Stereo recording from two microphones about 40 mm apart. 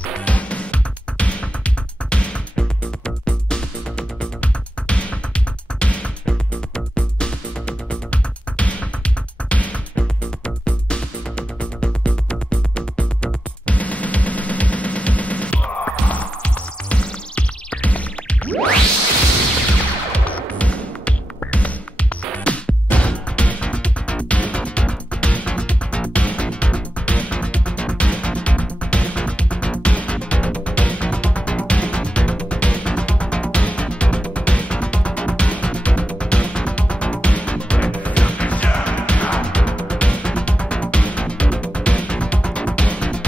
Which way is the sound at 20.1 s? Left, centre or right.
Left.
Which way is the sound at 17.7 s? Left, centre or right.
Left.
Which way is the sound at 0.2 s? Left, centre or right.
Left.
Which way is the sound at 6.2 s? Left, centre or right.
Left.